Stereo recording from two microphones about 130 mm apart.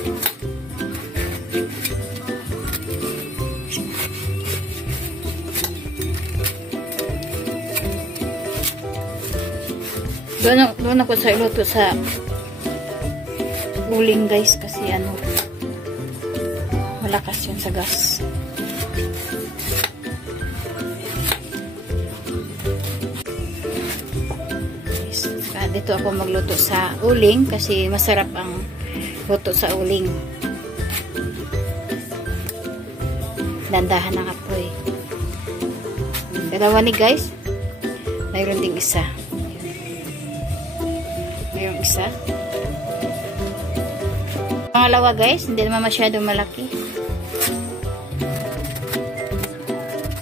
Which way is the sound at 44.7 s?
60° right (ahead or behind).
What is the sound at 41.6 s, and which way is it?
Music, 70° right (ahead or behind).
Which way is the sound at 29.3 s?
60° right (ahead or behind).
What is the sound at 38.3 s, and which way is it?
Speech, 70° right (ahead or behind).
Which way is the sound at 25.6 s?
55° right (ahead or behind).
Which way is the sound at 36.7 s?
60° right (ahead or behind).